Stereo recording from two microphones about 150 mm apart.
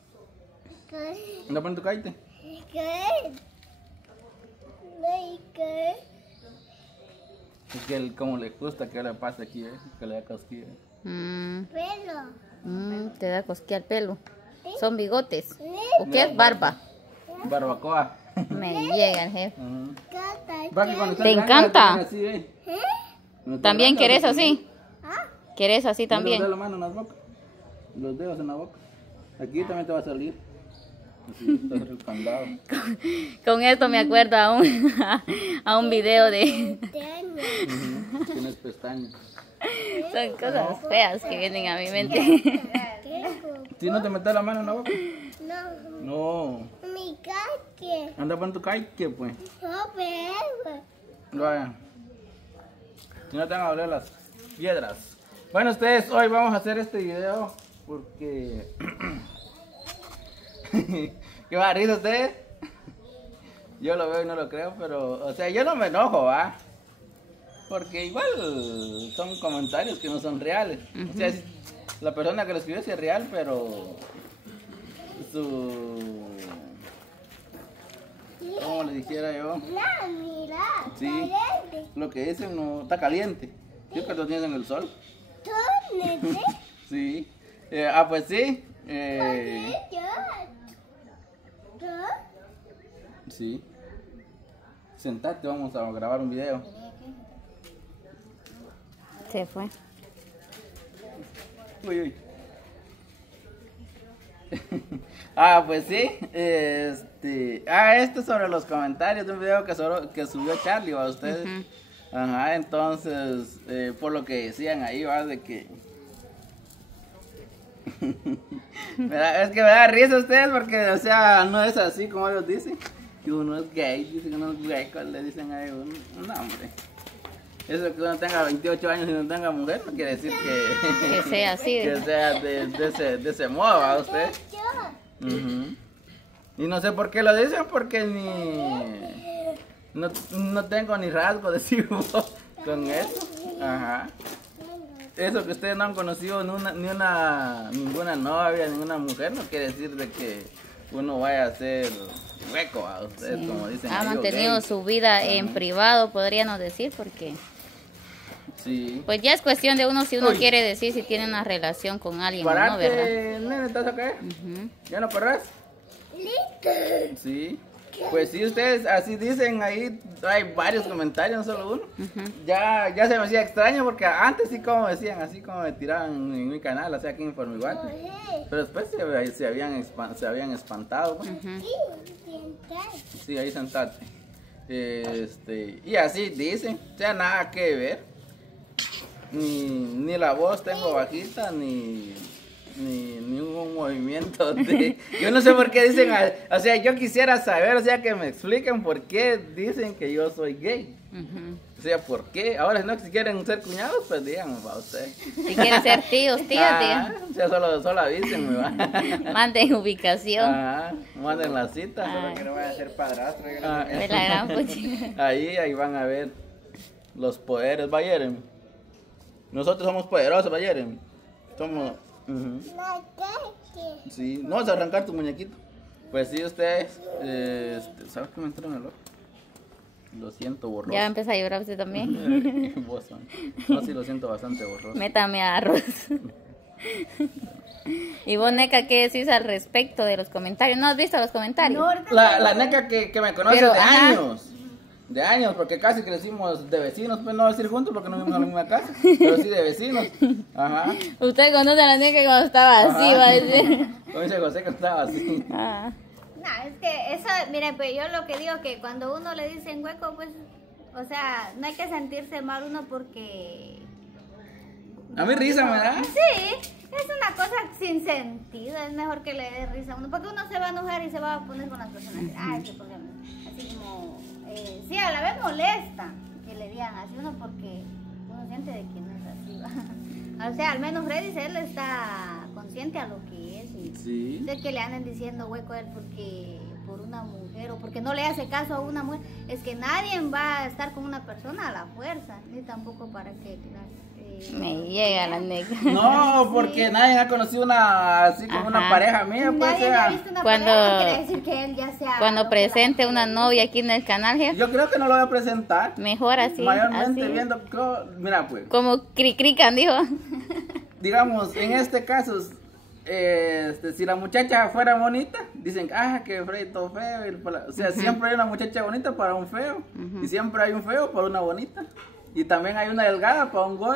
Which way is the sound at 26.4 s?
15° right (ahead or behind).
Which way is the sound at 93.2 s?
30° right (ahead or behind).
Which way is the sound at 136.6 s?
10° right (ahead or behind).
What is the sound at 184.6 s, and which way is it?
Speech, 5° right (ahead or behind).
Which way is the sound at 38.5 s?
25° right (ahead or behind).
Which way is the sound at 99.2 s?
15° left (ahead or behind).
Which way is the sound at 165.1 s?
10° right (ahead or behind).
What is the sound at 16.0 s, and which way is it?
A woman's voice, 25° left (ahead or behind).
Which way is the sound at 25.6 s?
5° left (ahead or behind).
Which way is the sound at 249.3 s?
25° right (ahead or behind).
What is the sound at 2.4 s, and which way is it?
A child's voice, centre (ahead or behind).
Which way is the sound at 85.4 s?
35° left (ahead or behind).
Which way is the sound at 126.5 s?
45° left (ahead or behind).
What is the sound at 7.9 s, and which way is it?
Speech, 15° right (ahead or behind).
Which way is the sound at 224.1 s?
5° left (ahead or behind).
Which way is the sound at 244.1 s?
25° right (ahead or behind).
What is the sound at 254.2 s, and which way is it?
A man's voice, 25° right (ahead or behind).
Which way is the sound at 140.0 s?
10° right (ahead or behind).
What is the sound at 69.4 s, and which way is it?
A woman's voice, 5° right (ahead or behind).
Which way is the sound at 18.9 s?
25° left (ahead or behind).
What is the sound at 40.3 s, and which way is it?
A woman's voice, 20° right (ahead or behind).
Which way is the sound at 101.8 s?
10° right (ahead or behind).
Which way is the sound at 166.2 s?
80° left.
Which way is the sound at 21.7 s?
10° left (ahead or behind).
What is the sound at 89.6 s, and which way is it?
A child's voice, 40° left (ahead or behind).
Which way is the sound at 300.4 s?
10° left (ahead or behind).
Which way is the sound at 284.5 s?
Centre (ahead or behind).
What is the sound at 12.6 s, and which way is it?
A woman's voice, 20° left (ahead or behind).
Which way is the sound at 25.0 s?
15° right (ahead or behind).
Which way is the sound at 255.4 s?
20° left (ahead or behind).